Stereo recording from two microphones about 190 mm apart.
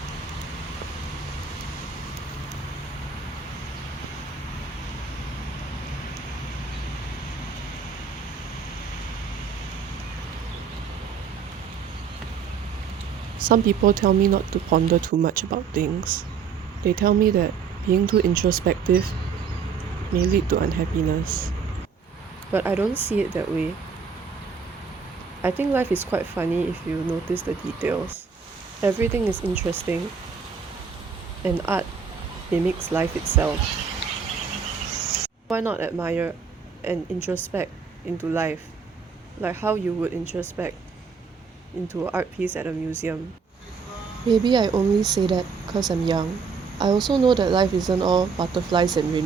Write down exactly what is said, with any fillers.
Some people tell me not to ponder too much about things. They tell me that being too introspective may lead to unhappiness. But I don't see it that way. I think life is quite funny if you notice the details. Everything is interesting, and art mimics life itself. Why not admire and introspect into life, like how you would introspect into an art piece at a museum? Maybe I only say that because I'm young. I also know that life isn't all butterflies and rainbows.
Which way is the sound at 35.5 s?
10° right (ahead or behind).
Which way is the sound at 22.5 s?
10° right (ahead or behind).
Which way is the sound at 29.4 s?
10° right (ahead or behind).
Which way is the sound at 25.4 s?
10° right (ahead or behind).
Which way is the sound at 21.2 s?
50° right (ahead or behind).